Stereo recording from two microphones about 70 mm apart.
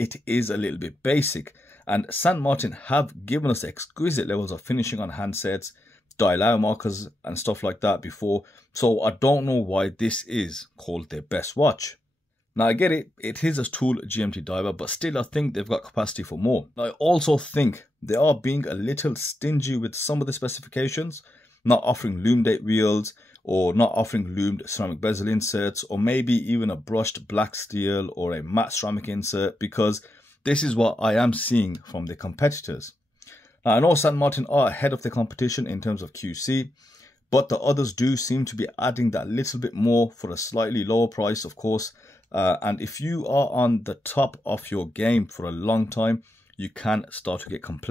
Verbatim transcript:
it is a little bit basic. And Saint Martin have given us exquisite levels of finishing on handsets, dial-out markers and stuff like that before. So I don't know why this is called their best watch. Now I get it, it is a tool G M T diver, but still I think they've got capacity for more. I also think they are being a little stingy with some of the specifications, not offering lume date wheels, or not offering lumed ceramic bezel inserts, or maybe even a brushed black steel or a matte ceramic insert, because this is what I am seeing from the competitors. Now I know Saint Martin are ahead of the competition in terms of Q C, but the others do seem to be adding that little bit more for a slightly lower price, of course. Uh, and if you are on the top of your game for a long time, you can start to get complacent.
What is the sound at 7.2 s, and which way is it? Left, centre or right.
Speech, left.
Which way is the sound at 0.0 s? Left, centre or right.
Left.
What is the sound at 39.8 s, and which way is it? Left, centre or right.
Speech, left.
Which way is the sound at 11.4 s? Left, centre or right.
Left.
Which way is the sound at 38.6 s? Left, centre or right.
Left.